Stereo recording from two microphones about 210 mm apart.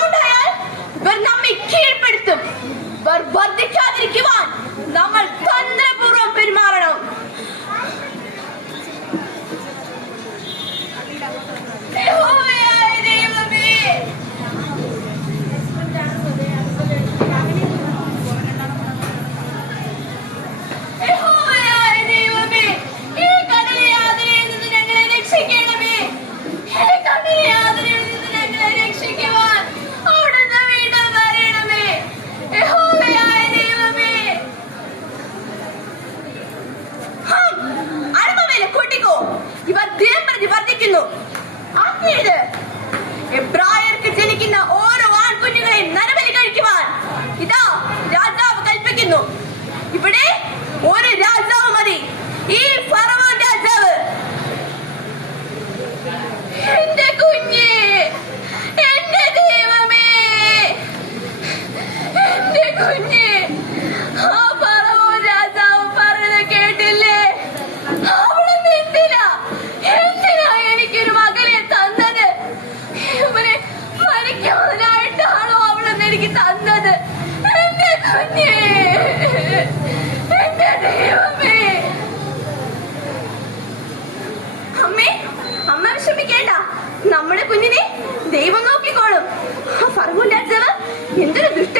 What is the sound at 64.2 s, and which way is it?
Music, 50° left (ahead or behind).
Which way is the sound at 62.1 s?
45° left (ahead or behind).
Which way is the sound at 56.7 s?
50° left (ahead or behind).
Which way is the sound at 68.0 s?
45° left (ahead or behind).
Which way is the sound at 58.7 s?
45° left (ahead or behind).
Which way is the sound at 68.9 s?
45° left (ahead or behind).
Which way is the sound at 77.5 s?
45° left (ahead or behind).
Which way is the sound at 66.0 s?
50° left (ahead or behind).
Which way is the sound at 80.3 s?
45° left (ahead or behind).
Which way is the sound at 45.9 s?
50° left (ahead or behind).